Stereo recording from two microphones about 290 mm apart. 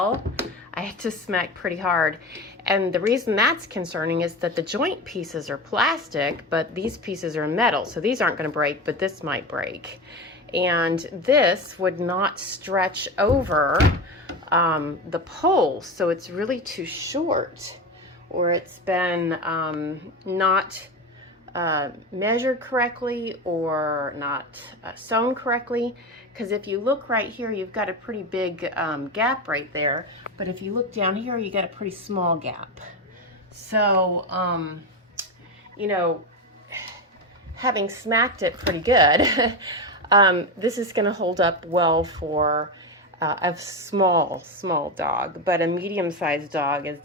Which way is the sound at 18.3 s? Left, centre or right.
Centre.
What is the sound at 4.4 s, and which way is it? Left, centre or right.
A woman's voice, centre.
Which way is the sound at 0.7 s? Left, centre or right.
Centre.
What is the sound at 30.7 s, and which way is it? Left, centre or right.
Speech, right.